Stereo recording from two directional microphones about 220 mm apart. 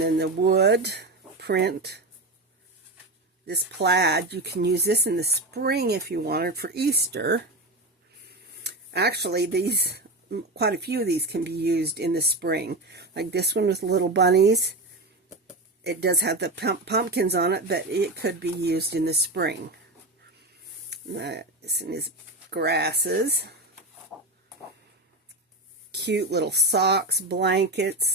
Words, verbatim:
And the wood print, this plaid, you can use this in the spring if you wanted for Easter. Actually, these, quite a few of these can be used in the spring. Like this one with little bunnies. It does have the pump pumpkins on it, but it could be used in the spring. Uh, this one is grasses. Cute little socks, blankets.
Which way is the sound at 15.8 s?
50° right (ahead or behind).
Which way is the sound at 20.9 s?
50° right (ahead or behind).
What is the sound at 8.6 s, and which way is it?
Speech, 45° right (ahead or behind).